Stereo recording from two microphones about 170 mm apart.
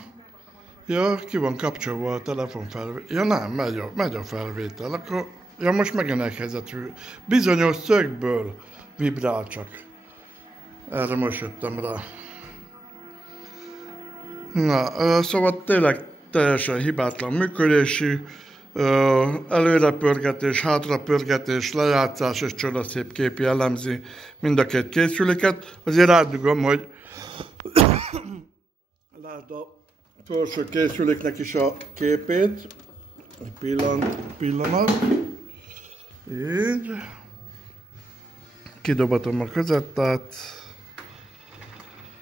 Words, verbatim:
Ja, ki van kapcsolva a telefonfelvétel. Ja nem, megy a, megy a felvétel. Akkor, ja most megint elkezdett. Bizonyos szögből vibrál csak. Erre most jöttem rá. Na, szóval tényleg teljesen hibátlan működésű. Előrepörgetés, hátrapörgetés, lejátszás és csodaszép kép jellemzi mind a két készüléket. Azért átdugom, hogy lásd a felső készüléknek is a képét. Egy pillanat, pillanat. Így. Kidobatom a kazettát.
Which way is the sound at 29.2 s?
55° right (ahead or behind).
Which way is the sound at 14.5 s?
Centre (ahead or behind).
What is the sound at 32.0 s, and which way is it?
Speech, 45° right (ahead or behind).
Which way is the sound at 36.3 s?
25° right (ahead or behind).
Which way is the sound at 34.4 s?
45° right (ahead or behind).